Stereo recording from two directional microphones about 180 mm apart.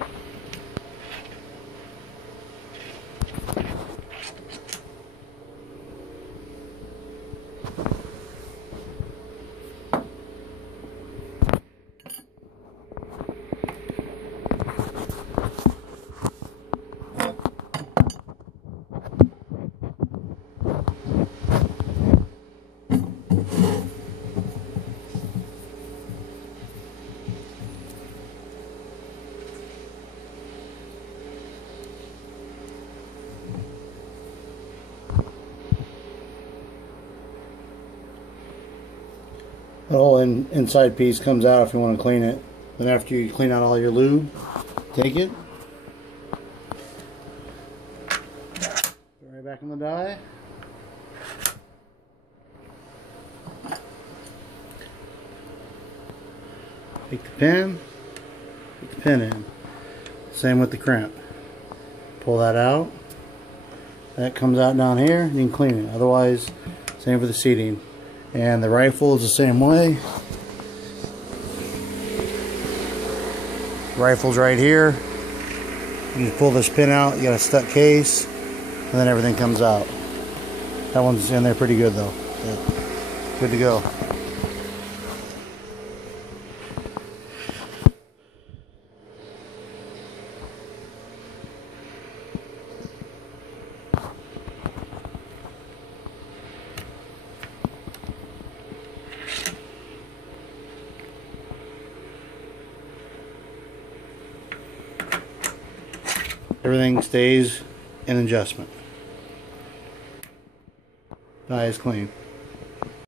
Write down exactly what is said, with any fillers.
The whole in, inside piece comes out if you want to clean it. Then after you clean out all your lube, take it, right back in the die. Take the pin, put the pin in. Same with the crimp. Pull that out. That comes out down here, and you can clean it. Otherwise, same for the seating. And the rifle is the same way. Rifle's right here. You pull this pin out, you got a stuck case, and then everything comes out. That one's in there pretty good though. Yeah. Good to go. Everything stays in adjustment. Die is clean.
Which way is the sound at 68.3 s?
15° left (ahead or behind).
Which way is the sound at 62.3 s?
10° left (ahead or behind).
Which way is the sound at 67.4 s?
20° left (ahead or behind).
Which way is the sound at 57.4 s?
15° left (ahead or behind).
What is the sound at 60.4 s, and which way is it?
Speech, 10° left (ahead or behind).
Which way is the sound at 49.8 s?
20° left (ahead or behind).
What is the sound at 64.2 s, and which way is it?
Speech, 15° left (ahead or behind).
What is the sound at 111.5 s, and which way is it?
Speech, 5° left (ahead or behind).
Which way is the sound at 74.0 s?
5° left (ahead or behind).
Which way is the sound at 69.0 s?
35° left (ahead or behind).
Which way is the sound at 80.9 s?
5° left (ahead or behind).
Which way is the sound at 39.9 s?
35° left (ahead or behind).